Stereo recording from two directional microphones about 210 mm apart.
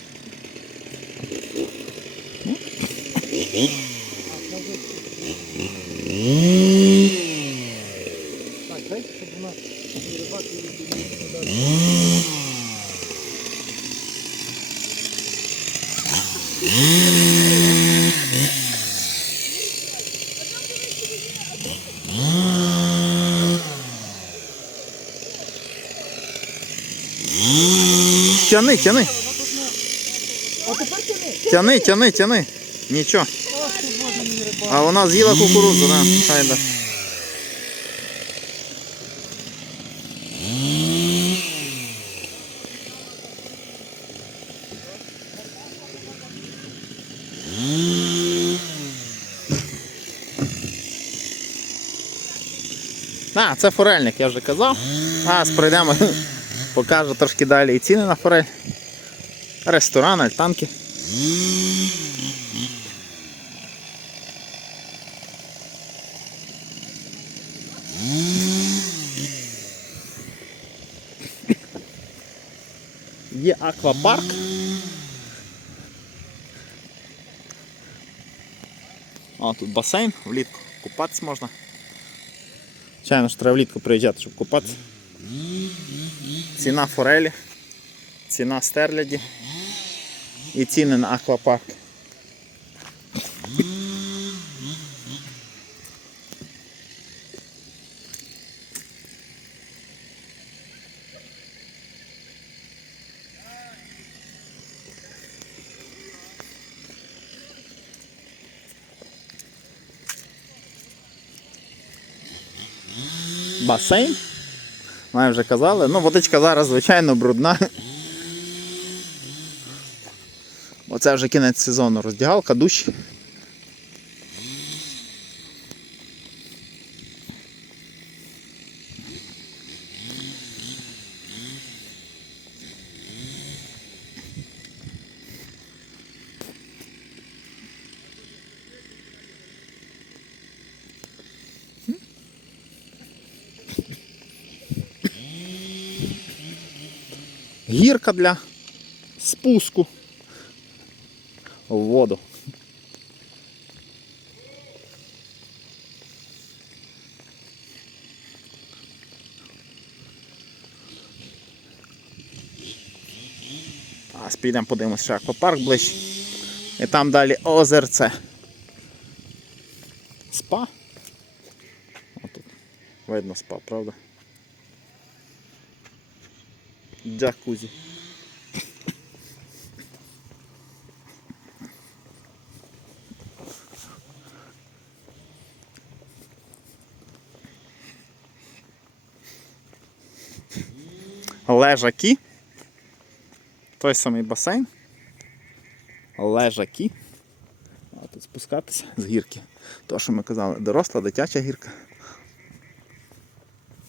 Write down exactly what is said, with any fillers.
Так, дай, щоб вона рибак і далі. Тяни, тяни. Тяни, тяни, тяни. Нічого. А вона з'їла кукурудзу, да? Хай да. А, це форельник, я вже казав. А, пройдемо, покажу трошки далі і ціни на форель. Ресторан, альтанки. Є аквапарк. О, тут басейн, влітку купатися можна. Звичайно ж, треба влітку приїжджати, щоб купатися. Ціна форелі, ціна стерляді і ціни на аквапарк. Басейн, ми вже казали, ну водичка зараз звичайно брудна. Оце вже кінець сезону, роздягалка, душ. Гірка для спуску в воду. А підемо подивимося ще аквапарк ближче. І там далі озерце. Спа. О, тут видно спа, правда? Джакузі. Лежаки. Той самий басейн. Лежаки. А тут спускатися з гірки. То, що ми казали, доросла, дитяча гірка.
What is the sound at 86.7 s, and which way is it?
Speech, 15° left (ahead or behind).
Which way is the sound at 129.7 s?
60° left (ahead or behind).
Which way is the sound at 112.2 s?
60° left (ahead or behind).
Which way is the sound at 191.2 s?
10° left (ahead or behind).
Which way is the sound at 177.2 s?
10° left (ahead or behind).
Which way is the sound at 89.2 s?
60° left (ahead or behind).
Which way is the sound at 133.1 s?
60° left (ahead or behind).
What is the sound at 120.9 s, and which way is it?
Speech, 5° right (ahead or behind).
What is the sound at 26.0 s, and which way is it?
Chainsaw, 50° right (ahead or behind).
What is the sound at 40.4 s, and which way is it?
Chainsaw, 25° left (ahead or behind).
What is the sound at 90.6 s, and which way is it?
Speech, centre (ahead or behind).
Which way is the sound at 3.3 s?
35° right (ahead or behind).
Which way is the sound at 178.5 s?
30° left (ahead or behind).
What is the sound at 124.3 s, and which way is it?
Chainsaw, 55° left (ahead or behind).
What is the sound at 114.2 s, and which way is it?
Music, 60° left (ahead or behind).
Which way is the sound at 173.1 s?
10° left (ahead or behind).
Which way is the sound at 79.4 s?
35° left (ahead or behind).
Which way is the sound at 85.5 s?
45° left (ahead or behind).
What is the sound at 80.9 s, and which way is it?
Speech, 10° left (ahead or behind).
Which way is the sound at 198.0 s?
50° left (ahead or behind).